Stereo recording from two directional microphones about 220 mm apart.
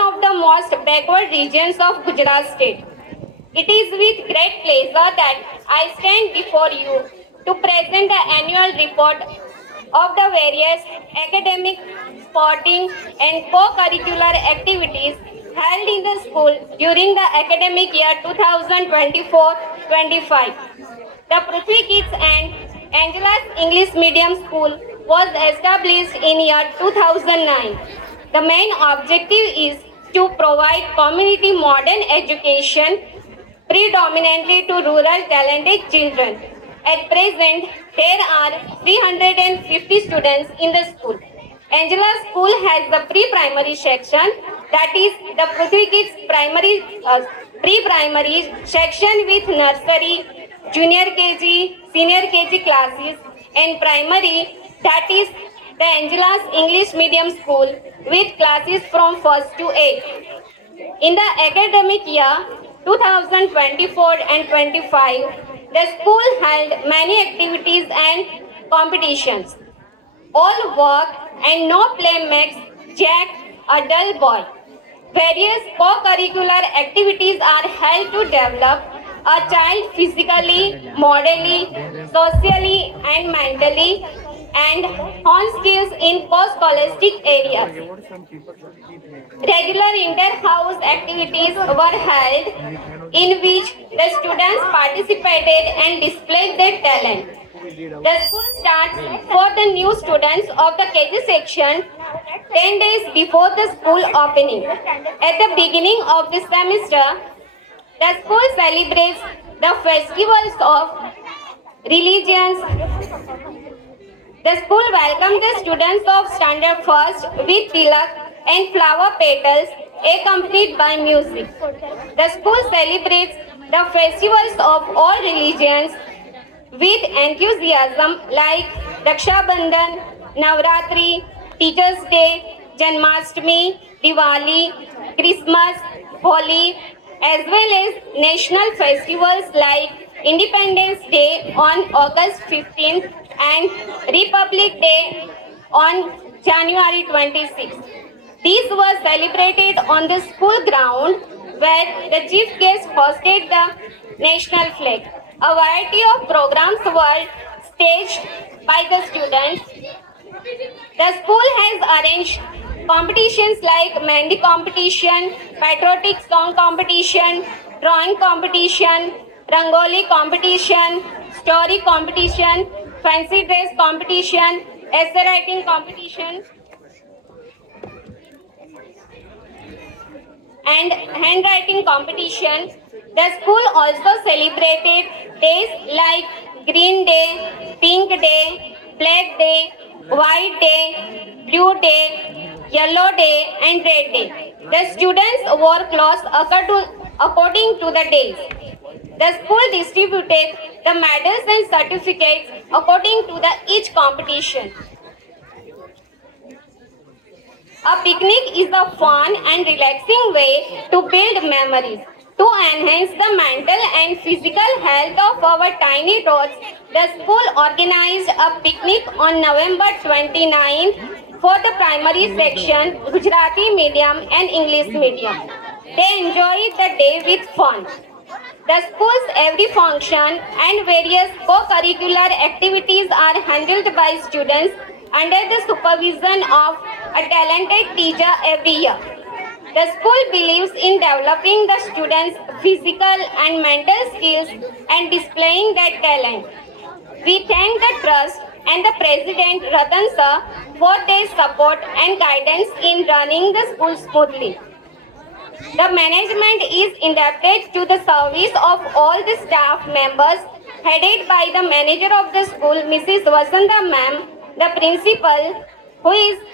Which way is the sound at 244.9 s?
25° left (ahead or behind).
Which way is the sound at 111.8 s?
25° left (ahead or behind).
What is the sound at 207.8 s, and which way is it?
A woman's voice, 25° left (ahead or behind).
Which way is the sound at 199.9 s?
25° left (ahead or behind).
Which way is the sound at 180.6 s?
25° left (ahead or behind).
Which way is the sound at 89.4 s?
25° left (ahead or behind).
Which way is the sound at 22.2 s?
25° left (ahead or behind).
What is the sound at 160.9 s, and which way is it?
A woman's voice, 25° left (ahead or behind).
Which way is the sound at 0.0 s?
25° left (ahead or behind).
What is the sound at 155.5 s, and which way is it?
A woman's voice, 25° left (ahead or behind).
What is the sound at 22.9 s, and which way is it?
A woman's voice, 25° left (ahead or behind).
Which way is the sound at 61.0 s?
25° left (ahead or behind).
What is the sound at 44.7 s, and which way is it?
A woman's voice, 25° left (ahead or behind).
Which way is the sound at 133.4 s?
25° left (ahead or behind).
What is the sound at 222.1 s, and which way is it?
A woman's voice, 25° left (ahead or behind).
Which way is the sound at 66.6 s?
25° left (ahead or behind).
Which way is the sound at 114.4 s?
25° left (ahead or behind).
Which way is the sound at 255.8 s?
25° left (ahead or behind).